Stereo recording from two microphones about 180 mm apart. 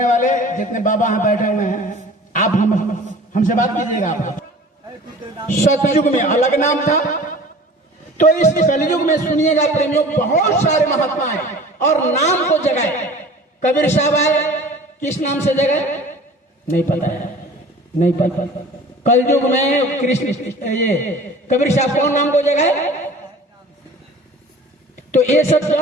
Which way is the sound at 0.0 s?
45° left (ahead or behind).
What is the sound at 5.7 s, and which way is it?
A man's voice, 40° left (ahead or behind).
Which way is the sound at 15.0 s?
40° left (ahead or behind).